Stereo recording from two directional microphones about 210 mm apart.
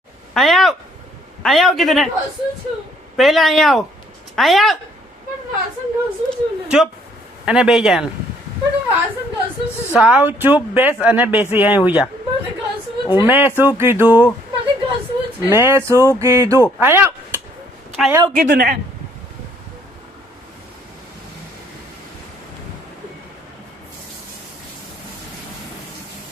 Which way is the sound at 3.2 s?
Centre (ahead or behind).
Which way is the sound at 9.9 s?
5° right (ahead or behind).